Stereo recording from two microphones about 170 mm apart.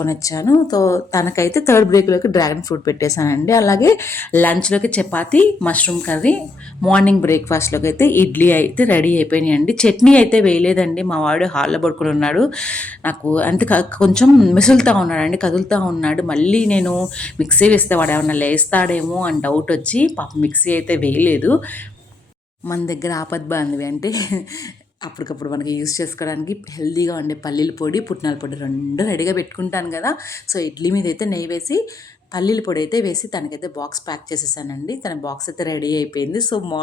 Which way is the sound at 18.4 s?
10° left (ahead or behind).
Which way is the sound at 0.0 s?
20° left (ahead or behind).